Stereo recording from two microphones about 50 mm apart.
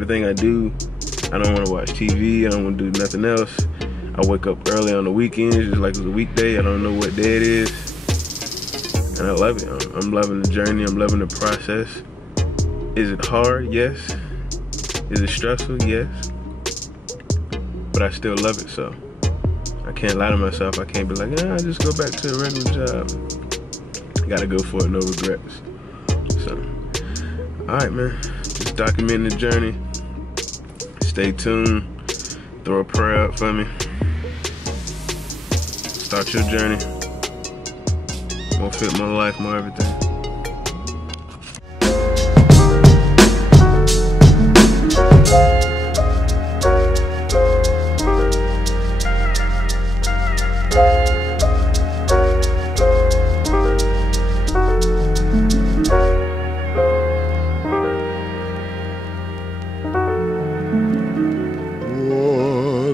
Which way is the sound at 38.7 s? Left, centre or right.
Centre.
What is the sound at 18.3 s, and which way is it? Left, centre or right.
Speech, centre.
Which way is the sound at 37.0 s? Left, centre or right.
Centre.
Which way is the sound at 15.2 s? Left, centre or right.
Centre.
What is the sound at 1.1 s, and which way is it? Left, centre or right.
Music, centre.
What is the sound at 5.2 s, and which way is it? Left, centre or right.
Speech, centre.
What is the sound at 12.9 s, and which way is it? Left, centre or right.
Speech, centre.